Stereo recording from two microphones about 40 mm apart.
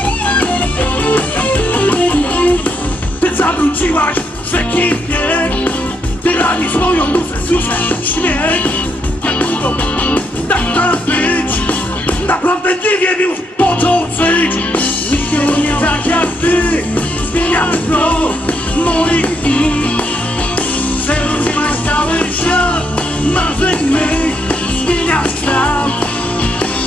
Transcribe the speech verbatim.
Ty zawróciłaś rzeki bieg, ty ranisz moją duszę, słyszę śmiech. Jak długo tak ma być? Naprawdę nie wiem już po co żyć. Nikt nie tak jak ty zmienia krok moich dni. Przerodziłaś cały świat marzeń mych, zmieniasz kształt.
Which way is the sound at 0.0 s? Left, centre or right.
Left.